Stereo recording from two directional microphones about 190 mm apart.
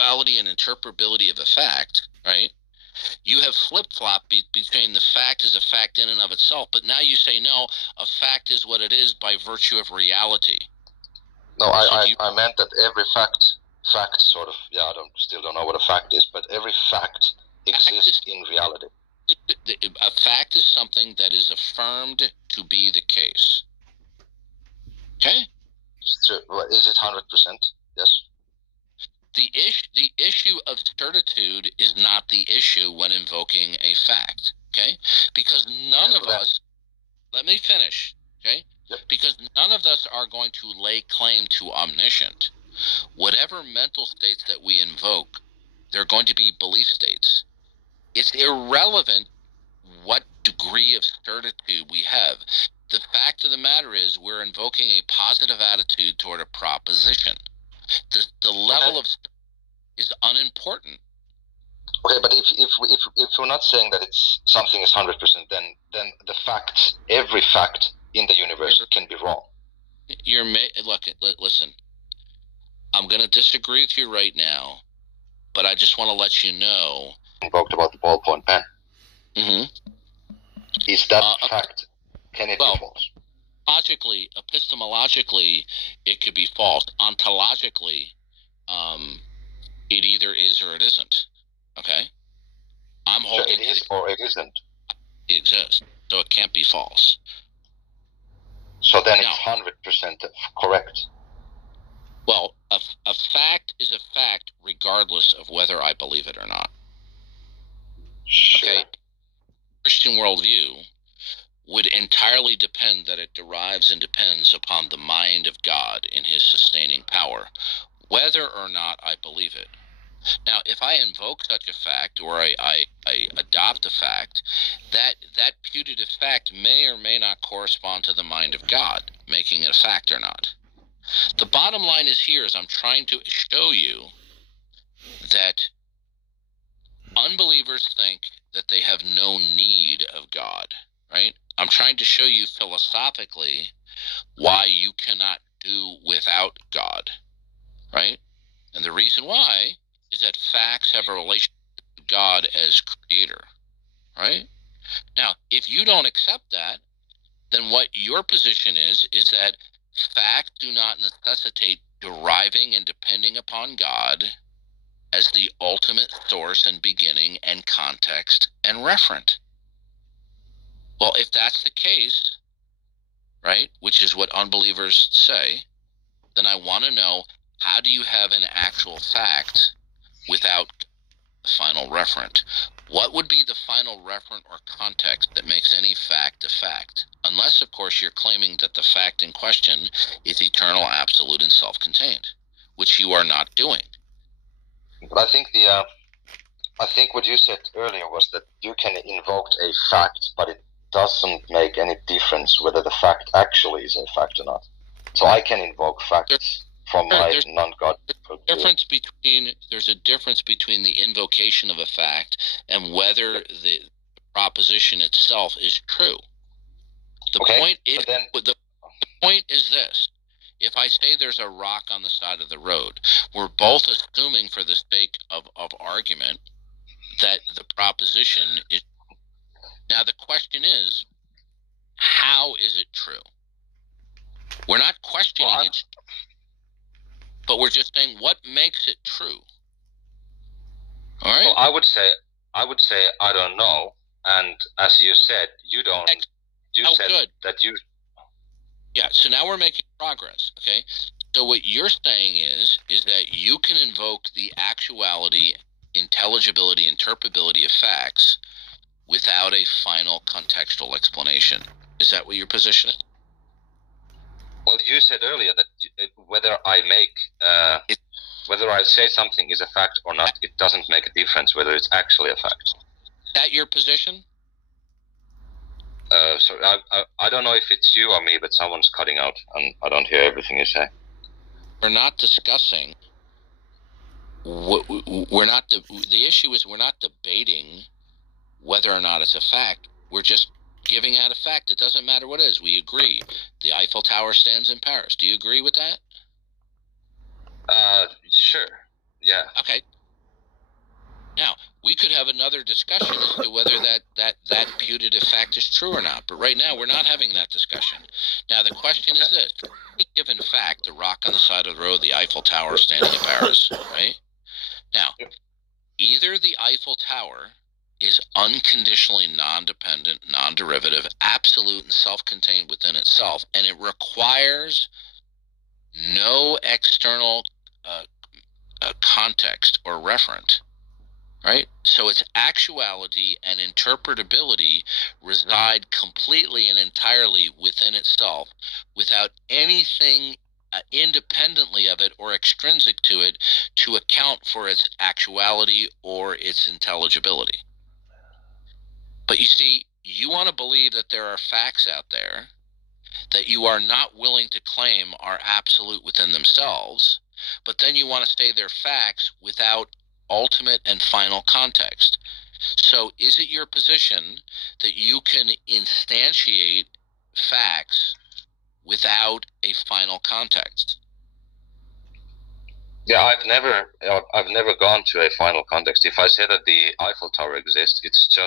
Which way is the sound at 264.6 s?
20° left (ahead or behind).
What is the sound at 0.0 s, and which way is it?
Speech, 50° left (ahead or behind).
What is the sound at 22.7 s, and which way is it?
Speech, 45° left (ahead or behind).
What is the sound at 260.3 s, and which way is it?
Speech, 50° left (ahead or behind).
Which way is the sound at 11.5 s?
20° left (ahead or behind).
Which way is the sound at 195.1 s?
20° left (ahead or behind).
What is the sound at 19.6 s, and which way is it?
Speech, 45° left (ahead or behind).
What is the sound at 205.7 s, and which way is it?
Speech, 15° left (ahead or behind).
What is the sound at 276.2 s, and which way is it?
Speech, 55° left (ahead or behind).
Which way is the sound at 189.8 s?
50° left (ahead or behind).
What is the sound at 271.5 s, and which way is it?
Speech, 20° left (ahead or behind).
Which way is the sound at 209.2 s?
10° right (ahead or behind).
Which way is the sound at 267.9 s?
55° left (ahead or behind).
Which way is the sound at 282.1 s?
25° left (ahead or behind).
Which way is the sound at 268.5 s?
20° left (ahead or behind).